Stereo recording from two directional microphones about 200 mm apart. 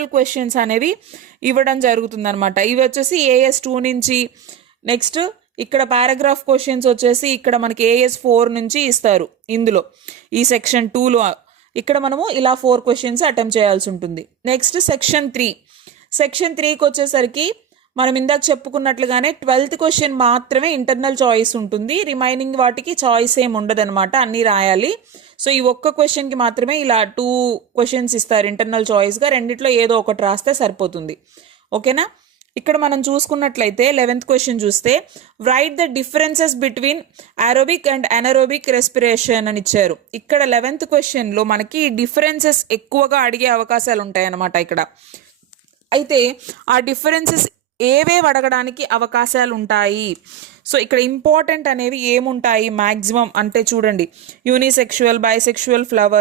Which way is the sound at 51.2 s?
40° right (ahead or behind).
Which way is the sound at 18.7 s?
25° right (ahead or behind).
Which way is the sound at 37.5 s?
30° right (ahead or behind).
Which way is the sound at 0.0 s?
40° right (ahead or behind).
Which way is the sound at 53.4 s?
50° right (ahead or behind).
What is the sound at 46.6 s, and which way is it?
A woman's voice, 50° right (ahead or behind).